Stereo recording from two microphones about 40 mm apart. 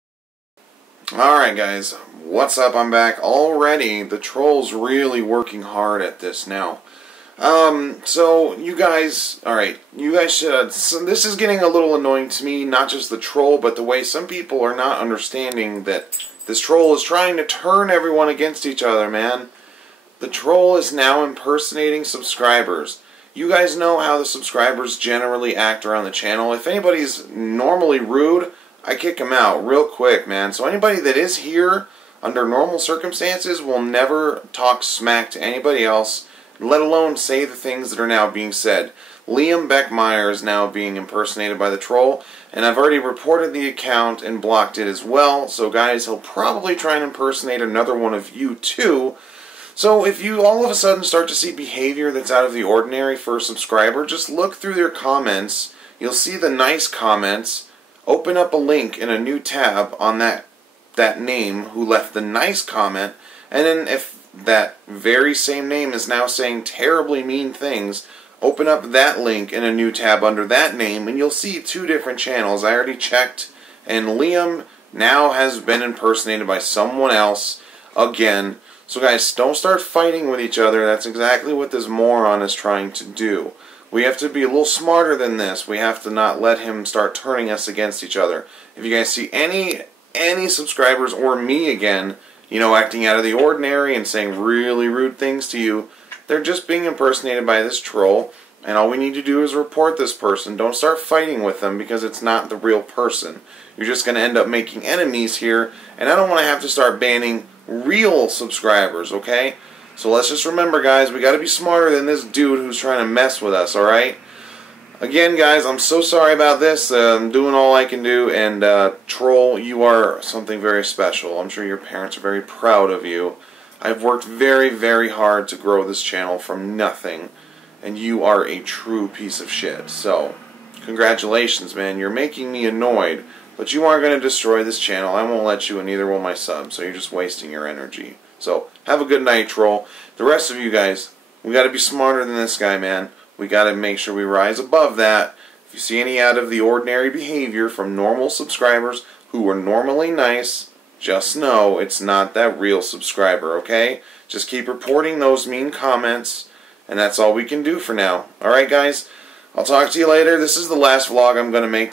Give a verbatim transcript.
Alright guys, what's up? I'm back. Already, the troll's really working hard at this now. Um, so, you guys, alright, you guys should, so this is getting a little annoying to me, not just the troll, but the way some people are not understanding that this troll is trying to turn everyone against each other, man. The troll is now impersonating subscribers. You guys know how the subscribers generally act around the channel. If anybody's normally rude, I kick them out real quick, man. So anybody that is here under normal circumstances will never talk smack to anybody else, let alone say the things that are now being said. Liam Beckmeyer is now being impersonated by the troll, and I've already reported the account and blocked it as well. So guys, he'll probably try and impersonate another one of you too. So if you all of a sudden start to see behavior that's out of the ordinary for a subscriber, just look through their comments. You'll see the nice comments. Open up a link in a new tab on that that name who left the nice comment, and then if that very same name is now saying terribly mean things, open up that link in a new tab under that name, and you'll see two different channels. I already checked, and Liam now has been impersonated by someone else again. So guys, don't start fighting with each other. That's exactly what this moron is trying to do. We have to be a little smarter than this. We have to not let him start turning us against each other. If you guys see any any subscribers or me again, you know, acting out of the ordinary and saying really rude things to you, they're just being impersonated by this troll, and all we need to do is report this person. Don't start fighting with them because it's not the real person. You're just going to end up making enemies here, and I don't want to have to start banning real subscribers, okay? So let's just remember, guys, we got to be smarter than this dude who's trying to mess with us, alright? Again, guys, I'm so sorry about this. Uh, I'm doing all I can do, and uh, troll, you are something very special. I'm sure your parents are very proud of you. I've worked very, very hard to grow this channel from nothing, and you are a true piece of shit. So, congratulations, man. You're making me annoyed, but you aren't going to destroy this channel. I won't let you, and neither will my subs, so you're just wasting your energy. So, have a good night, troll. The rest of you guys, we got to be smarter than this guy, man. We got to make sure we rise above that. If you see any out of the ordinary behavior from normal subscribers who are normally nice, just know it's not that real subscriber, okay? Just keep reporting those mean comments, and that's all we can do for now. Alright, guys? I'll talk to you later. This is the last vlog I'm going to make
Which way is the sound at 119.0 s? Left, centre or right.
Right.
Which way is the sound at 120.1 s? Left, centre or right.
Right.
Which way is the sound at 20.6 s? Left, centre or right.
Right.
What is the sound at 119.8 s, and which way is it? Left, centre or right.
Speech, centre.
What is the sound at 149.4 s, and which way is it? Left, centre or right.
Speech, centre.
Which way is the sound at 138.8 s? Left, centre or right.
Right.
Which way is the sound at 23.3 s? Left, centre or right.
Right.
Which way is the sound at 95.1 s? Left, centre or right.
Right.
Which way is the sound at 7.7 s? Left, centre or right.
Right.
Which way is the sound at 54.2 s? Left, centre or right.
Right.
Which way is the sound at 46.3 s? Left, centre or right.
Right.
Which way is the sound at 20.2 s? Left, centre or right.
Right.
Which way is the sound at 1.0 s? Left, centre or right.
Right.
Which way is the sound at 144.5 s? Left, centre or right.
Right.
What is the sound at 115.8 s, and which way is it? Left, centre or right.
Speech, right.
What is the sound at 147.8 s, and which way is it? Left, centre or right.
Speech, centre.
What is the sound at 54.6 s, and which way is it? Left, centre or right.
Speech, right.